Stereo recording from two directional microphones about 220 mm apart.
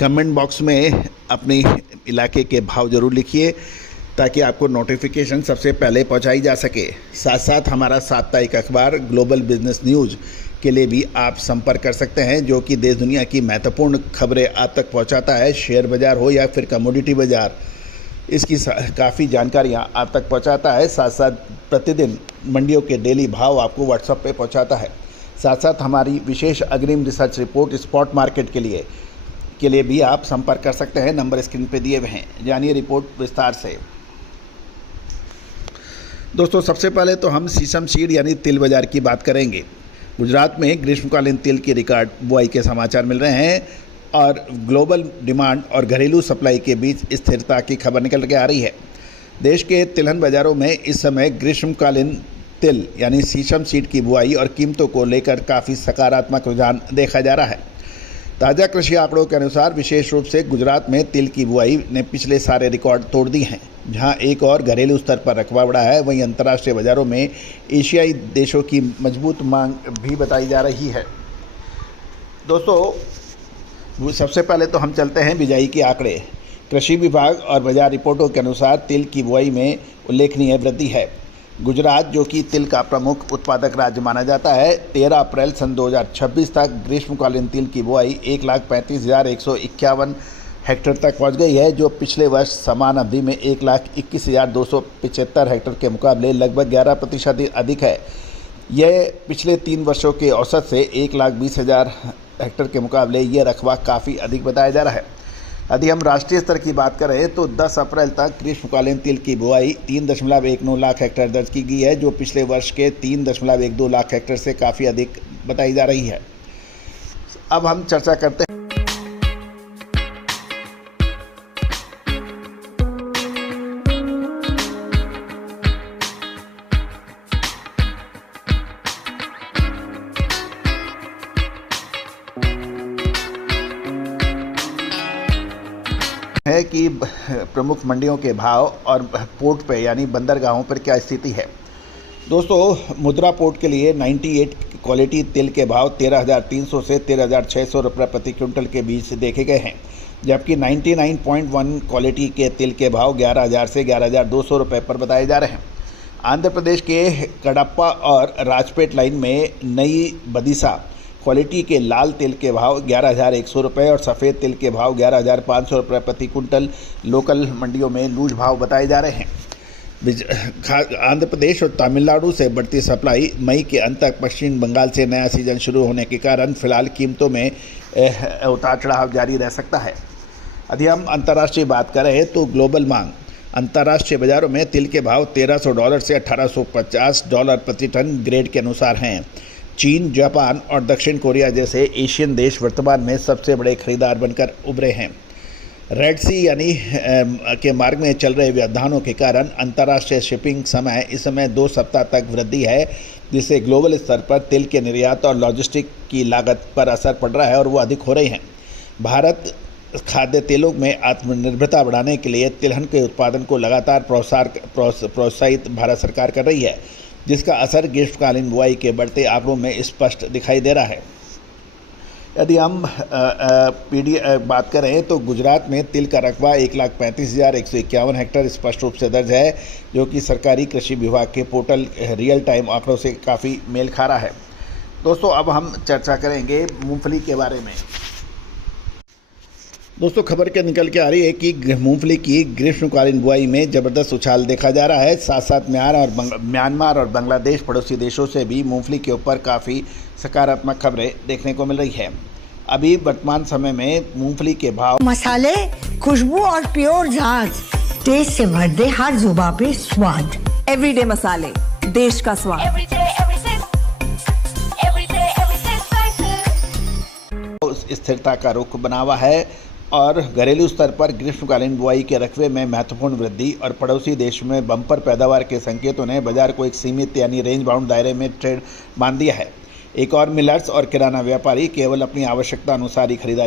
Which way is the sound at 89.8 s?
5° left (ahead or behind).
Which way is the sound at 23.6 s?
35° left (ahead or behind).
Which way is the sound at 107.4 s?
30° left (ahead or behind).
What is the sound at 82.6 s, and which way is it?
Speech, 5° left (ahead or behind).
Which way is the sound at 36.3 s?
45° left (ahead or behind).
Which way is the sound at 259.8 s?
Centre (ahead or behind).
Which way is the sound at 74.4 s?
5° left (ahead or behind).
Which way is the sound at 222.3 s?
30° left (ahead or behind).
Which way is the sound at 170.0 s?
40° left (ahead or behind).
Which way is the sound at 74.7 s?
15° left (ahead or behind).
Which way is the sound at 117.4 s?
5° left (ahead or behind).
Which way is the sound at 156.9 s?
30° left (ahead or behind).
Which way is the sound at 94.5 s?
25° left (ahead or behind).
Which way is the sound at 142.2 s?
35° left (ahead or behind).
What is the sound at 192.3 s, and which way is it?
Speech, 20° right (ahead or behind).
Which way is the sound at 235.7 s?
5° left (ahead or behind).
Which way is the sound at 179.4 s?
25° left (ahead or behind).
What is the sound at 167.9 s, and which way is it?
Speech, 10° left (ahead or behind).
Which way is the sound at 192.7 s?
15° left (ahead or behind).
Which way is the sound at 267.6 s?
30° left (ahead or behind).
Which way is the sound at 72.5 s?
30° left (ahead or behind).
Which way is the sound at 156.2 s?
5° left (ahead or behind).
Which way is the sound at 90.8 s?
35° left (ahead or behind).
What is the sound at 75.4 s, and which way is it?
A man's voice, 35° left (ahead or behind).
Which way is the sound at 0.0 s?
40° left (ahead or behind).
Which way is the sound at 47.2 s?
40° left (ahead or behind).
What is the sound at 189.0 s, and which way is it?
A man's voice, 40° left (ahead or behind).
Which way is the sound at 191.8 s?
25° right (ahead or behind).